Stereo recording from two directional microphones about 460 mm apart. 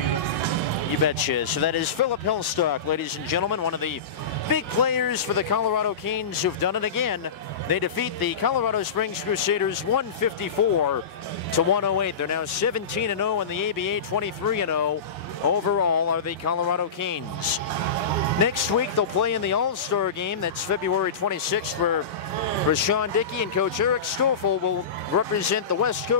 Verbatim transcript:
You betcha. So that is Philip Hillstock, ladies and gentlemen, one of the big players for the Colorado Canes who've done it again. They defeat the Colorado Springs Crusaders one fifty-four to one oh eight. They're now seventeen and oh in the A B A, twenty-three and oh overall are the Colorado Canes. Next week they'll play in the All-Star game. That's February twenty-sixth, where Rashawn Dickey and Coach Eric Stoffel will represent the West Coast.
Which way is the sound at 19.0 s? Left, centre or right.
Left.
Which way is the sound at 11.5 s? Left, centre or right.
Left.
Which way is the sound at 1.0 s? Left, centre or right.
Left.